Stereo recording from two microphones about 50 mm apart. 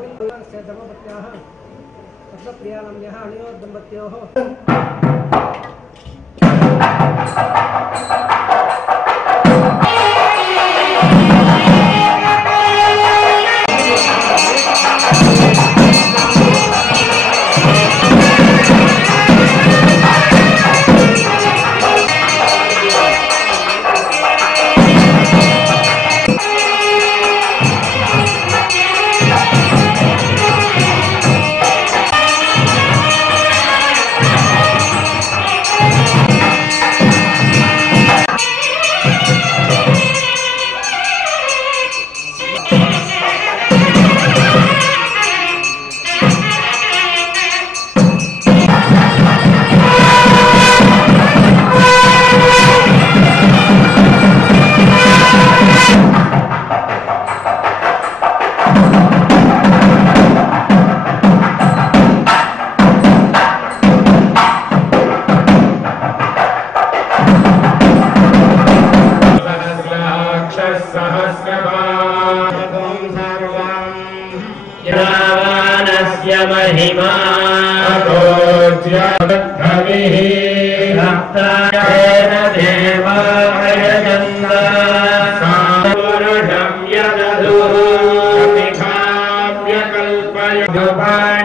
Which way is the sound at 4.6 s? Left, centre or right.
Centre.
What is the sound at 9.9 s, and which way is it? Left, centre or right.
Music, centre.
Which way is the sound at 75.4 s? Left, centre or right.
Centre.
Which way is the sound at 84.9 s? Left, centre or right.
Centre.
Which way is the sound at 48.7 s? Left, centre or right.
Centre.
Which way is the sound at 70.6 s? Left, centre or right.
Centre.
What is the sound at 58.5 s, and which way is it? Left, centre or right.
Music, centre.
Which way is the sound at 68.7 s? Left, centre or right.
Centre.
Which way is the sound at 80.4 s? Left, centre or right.
Left.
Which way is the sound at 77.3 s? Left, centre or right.
Left.